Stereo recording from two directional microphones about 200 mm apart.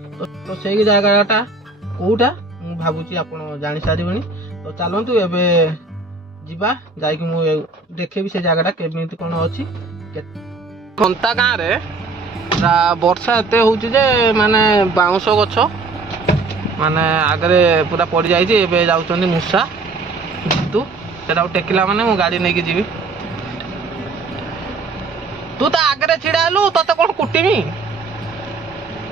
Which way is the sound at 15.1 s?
Centre (ahead or behind).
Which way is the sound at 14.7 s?
15° left (ahead or behind).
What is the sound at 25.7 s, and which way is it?
Speech, centre (ahead or behind).